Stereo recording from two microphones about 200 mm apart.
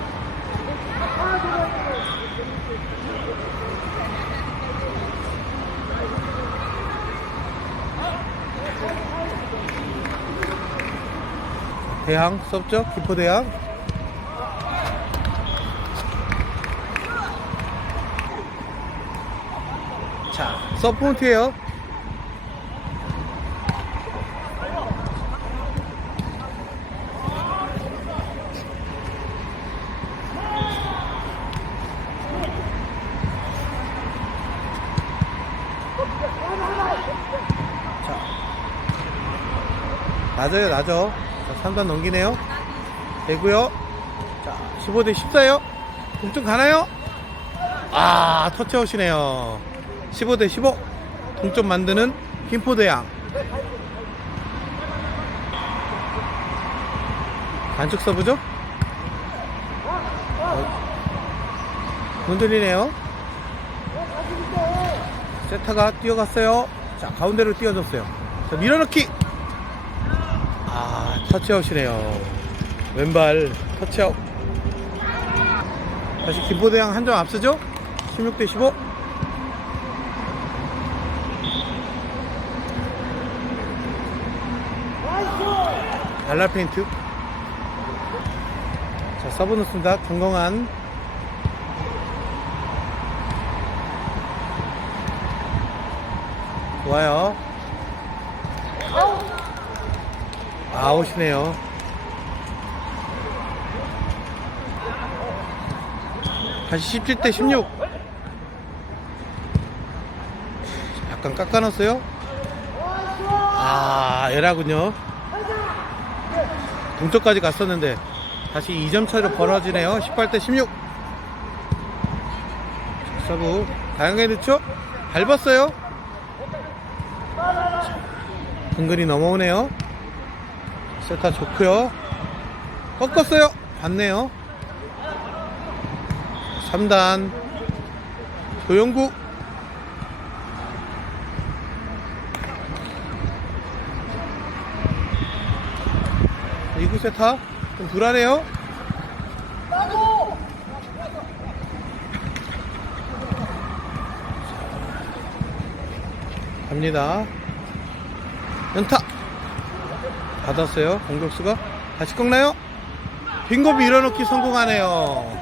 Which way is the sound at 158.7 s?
Centre (ahead or behind).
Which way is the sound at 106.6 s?
Centre (ahead or behind).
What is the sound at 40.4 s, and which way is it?
Speech, 15° right (ahead or behind).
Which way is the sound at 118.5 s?
10° right (ahead or behind).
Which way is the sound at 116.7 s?
Centre (ahead or behind).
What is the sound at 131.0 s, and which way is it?
Speech, centre (ahead or behind).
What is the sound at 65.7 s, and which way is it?
Speech, 10° left (ahead or behind).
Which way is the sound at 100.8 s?
10° left (ahead or behind).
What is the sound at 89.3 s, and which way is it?
Speech, 10° left (ahead or behind).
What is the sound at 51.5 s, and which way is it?
Speech, centre (ahead or behind).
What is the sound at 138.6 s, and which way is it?
Speech, centre (ahead or behind).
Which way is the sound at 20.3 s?
Centre (ahead or behind).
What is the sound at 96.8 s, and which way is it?
Speech, 15° left (ahead or behind).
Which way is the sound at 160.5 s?
Centre (ahead or behind).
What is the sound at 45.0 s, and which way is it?
Speech, 10° right (ahead or behind).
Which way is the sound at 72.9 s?
5° left (ahead or behind).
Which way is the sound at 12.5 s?
Centre (ahead or behind).